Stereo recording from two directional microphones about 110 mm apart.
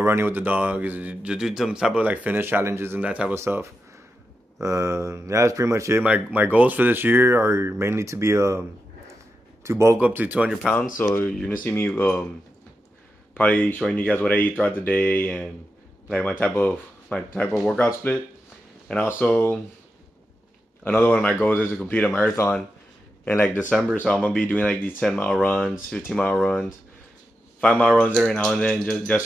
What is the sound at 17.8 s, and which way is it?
Speech, 15° left (ahead or behind).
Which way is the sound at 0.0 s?
20° right (ahead or behind).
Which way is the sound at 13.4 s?
15° left (ahead or behind).